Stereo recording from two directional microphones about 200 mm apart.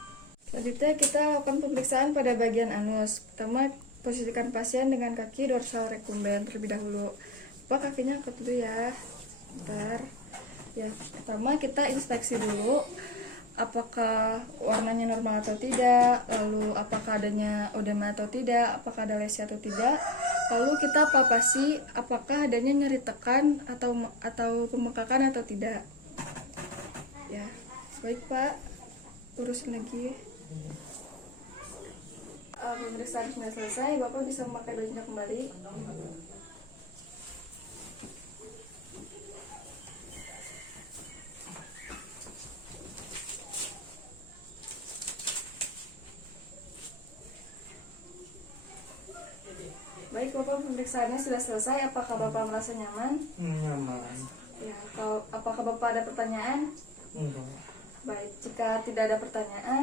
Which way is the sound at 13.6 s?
45° right (ahead or behind).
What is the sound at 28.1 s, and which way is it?
Speech, 40° right (ahead or behind).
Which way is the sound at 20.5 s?
45° right (ahead or behind).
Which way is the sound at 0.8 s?
40° right (ahead or behind).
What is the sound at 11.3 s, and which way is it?
A woman's voice, 40° right (ahead or behind).